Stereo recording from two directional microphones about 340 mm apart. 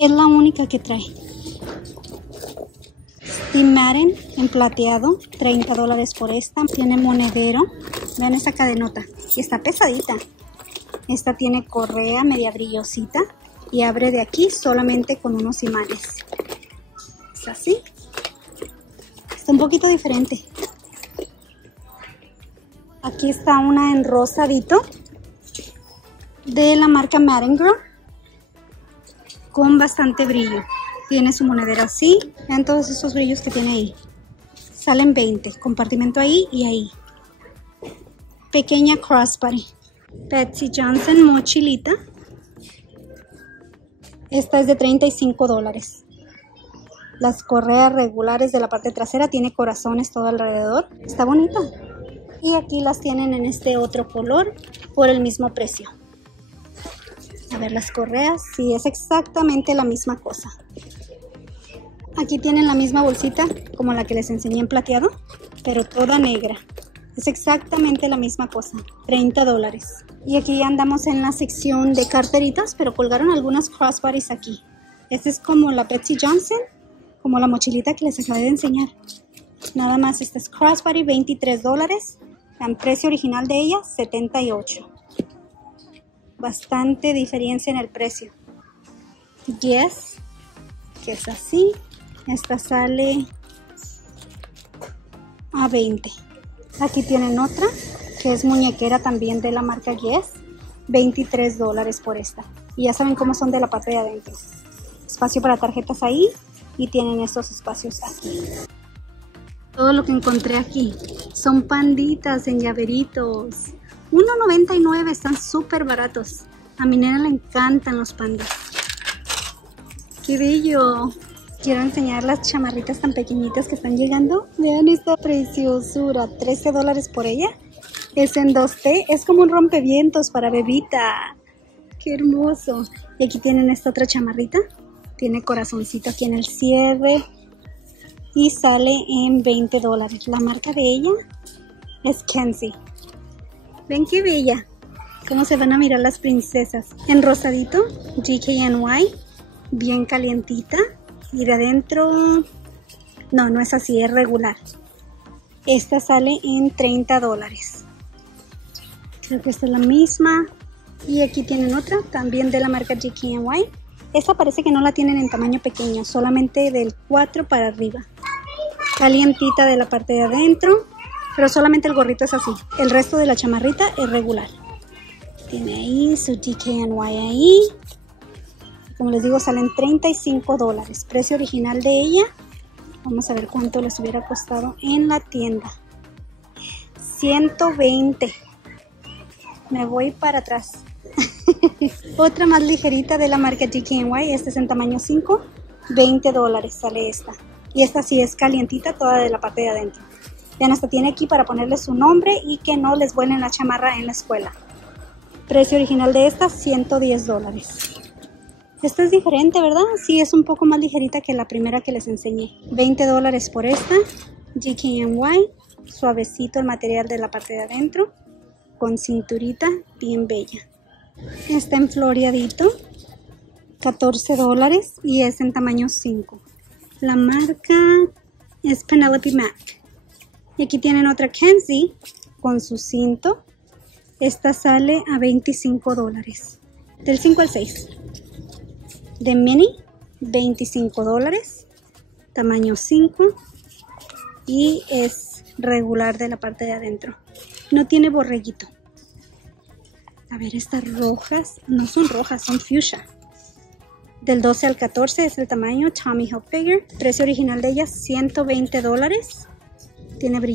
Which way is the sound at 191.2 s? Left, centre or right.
Centre.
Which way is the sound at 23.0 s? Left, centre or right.
Centre.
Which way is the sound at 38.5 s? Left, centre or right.
Centre.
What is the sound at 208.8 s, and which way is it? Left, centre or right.
A woman's voice, centre.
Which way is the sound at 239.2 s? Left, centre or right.
Centre.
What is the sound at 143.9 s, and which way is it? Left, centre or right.
Speech, centre.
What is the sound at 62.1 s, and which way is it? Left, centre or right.
Speech, centre.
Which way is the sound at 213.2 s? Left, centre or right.
Centre.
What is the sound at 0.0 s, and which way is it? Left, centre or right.
A woman's voice, centre.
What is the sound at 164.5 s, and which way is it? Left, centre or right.
Speech, centre.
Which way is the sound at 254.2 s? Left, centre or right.
Centre.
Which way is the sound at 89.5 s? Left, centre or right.
Centre.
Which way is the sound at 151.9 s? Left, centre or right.
Centre.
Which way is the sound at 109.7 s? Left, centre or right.
Centre.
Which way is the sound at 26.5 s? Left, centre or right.
Centre.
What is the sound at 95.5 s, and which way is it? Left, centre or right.
Music, centre.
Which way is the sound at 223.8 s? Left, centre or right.
Centre.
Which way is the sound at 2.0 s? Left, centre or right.
Centre.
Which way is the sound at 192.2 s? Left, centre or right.
Centre.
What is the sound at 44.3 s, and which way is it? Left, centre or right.
A woman's voice, centre.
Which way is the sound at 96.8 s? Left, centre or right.
Centre.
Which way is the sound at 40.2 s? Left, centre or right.
Centre.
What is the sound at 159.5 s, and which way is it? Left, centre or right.
Speech, centre.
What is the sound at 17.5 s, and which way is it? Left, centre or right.
Music, centre.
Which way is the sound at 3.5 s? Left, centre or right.
Centre.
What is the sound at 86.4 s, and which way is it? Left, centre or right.
Speech, centre.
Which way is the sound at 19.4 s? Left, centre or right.
Centre.